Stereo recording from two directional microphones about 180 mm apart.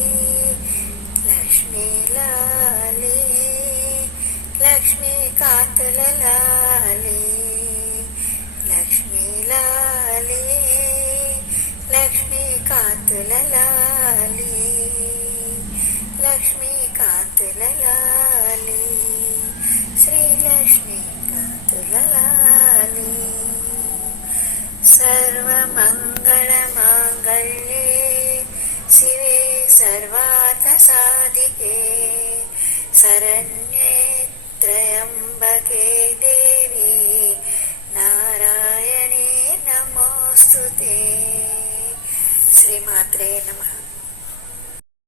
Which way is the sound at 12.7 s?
35° left (ahead or behind).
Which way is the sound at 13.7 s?
45° left (ahead or behind).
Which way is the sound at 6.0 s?
35° left (ahead or behind).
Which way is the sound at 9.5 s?
35° left (ahead or behind).